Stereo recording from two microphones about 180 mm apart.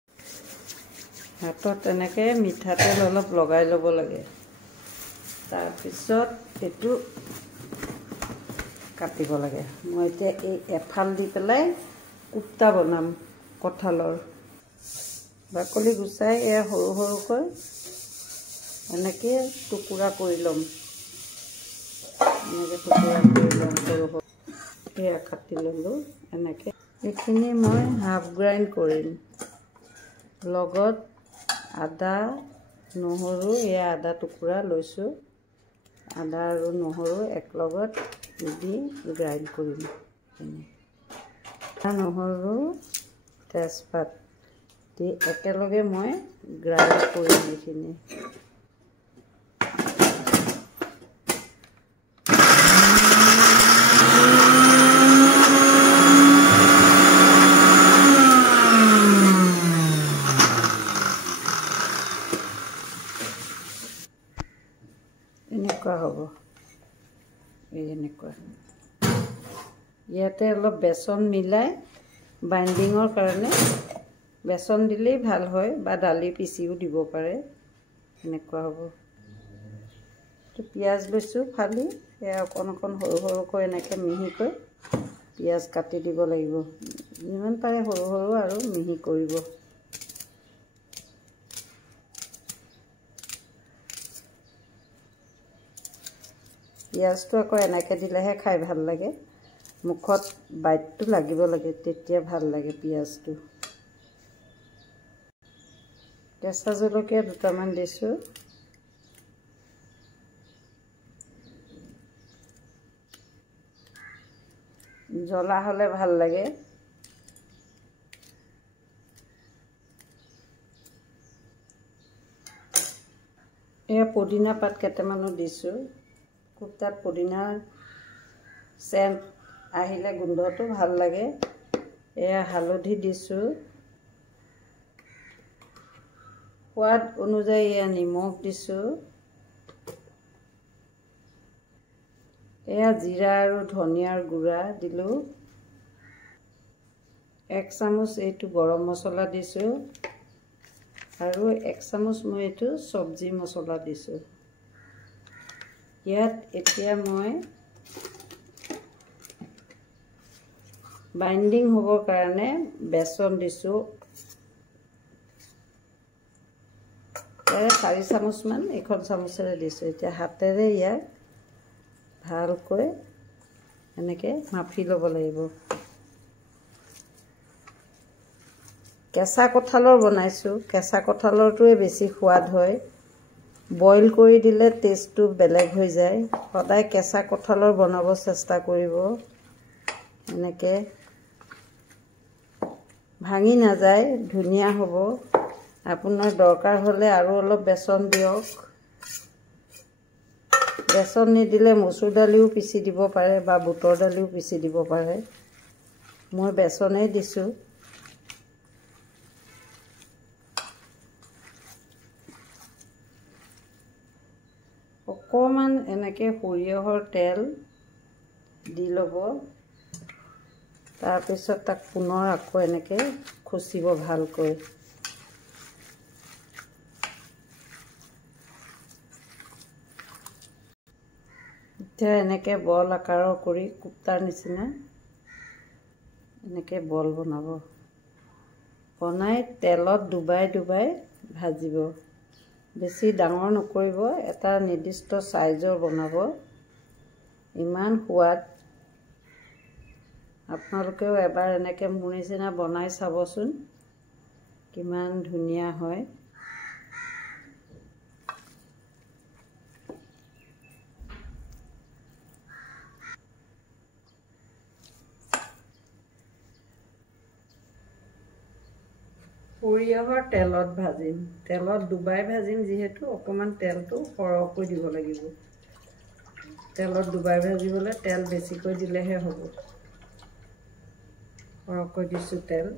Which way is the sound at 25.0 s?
30° left (ahead or behind).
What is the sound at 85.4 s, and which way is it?
Speech, 20° left (ahead or behind).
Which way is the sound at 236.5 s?
20° left (ahead or behind).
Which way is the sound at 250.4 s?
25° left (ahead or behind).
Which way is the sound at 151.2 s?
40° left (ahead or behind).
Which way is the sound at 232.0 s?
25° left (ahead or behind).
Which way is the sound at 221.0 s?
25° left (ahead or behind).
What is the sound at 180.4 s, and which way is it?
Speech, 15° left (ahead or behind).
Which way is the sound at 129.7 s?
30° left (ahead or behind).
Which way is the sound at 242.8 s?
25° left (ahead or behind).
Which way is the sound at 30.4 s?
20° left (ahead or behind).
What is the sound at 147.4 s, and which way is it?
Speech, 30° left (ahead or behind).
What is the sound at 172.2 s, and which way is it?
Dishes, 25° left (ahead or behind).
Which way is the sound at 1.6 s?
35° left (ahead or behind).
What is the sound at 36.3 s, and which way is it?
Speech, 20° left (ahead or behind).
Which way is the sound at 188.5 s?
20° left (ahead or behind).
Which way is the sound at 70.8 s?
30° left (ahead or behind).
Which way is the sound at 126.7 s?
25° left (ahead or behind).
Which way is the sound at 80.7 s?
15° left (ahead or behind).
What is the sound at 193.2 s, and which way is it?
Speech, 20° left (ahead or behind).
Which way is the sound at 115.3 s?
15° left (ahead or behind).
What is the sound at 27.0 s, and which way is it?
Speech, 20° left (ahead or behind).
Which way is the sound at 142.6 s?
30° left (ahead or behind).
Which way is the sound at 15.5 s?
15° left (ahead or behind).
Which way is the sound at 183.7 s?
20° left (ahead or behind).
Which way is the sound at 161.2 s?
35° left (ahead or behind).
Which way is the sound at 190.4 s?
20° left (ahead or behind).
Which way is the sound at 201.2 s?
20° left (ahead or behind).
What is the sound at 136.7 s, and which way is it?
Speech, 25° left (ahead or behind).